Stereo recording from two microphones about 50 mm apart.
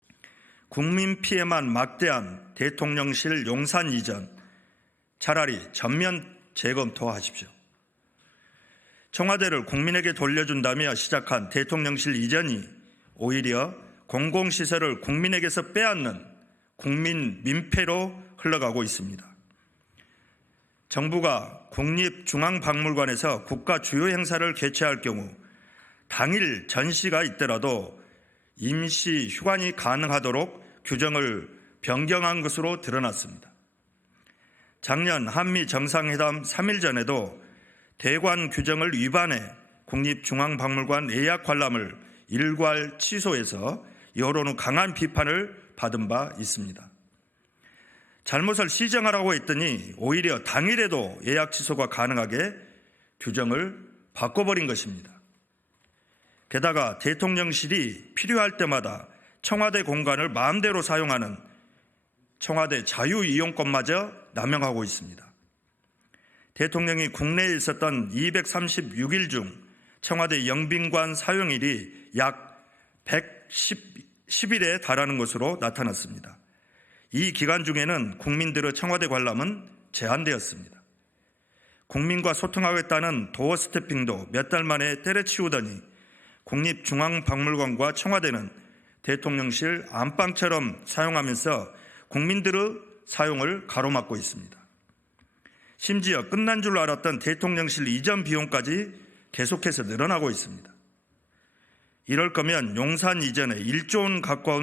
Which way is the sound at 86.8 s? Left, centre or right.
Left.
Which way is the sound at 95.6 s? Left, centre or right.
Left.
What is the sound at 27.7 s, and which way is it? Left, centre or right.
A man's voice, left.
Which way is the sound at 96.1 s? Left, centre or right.
Left.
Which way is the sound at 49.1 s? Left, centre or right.
Left.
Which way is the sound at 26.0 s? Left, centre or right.
Left.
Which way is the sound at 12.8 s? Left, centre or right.
Left.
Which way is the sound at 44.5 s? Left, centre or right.
Left.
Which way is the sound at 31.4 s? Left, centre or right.
Left.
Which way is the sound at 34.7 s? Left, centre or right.
Left.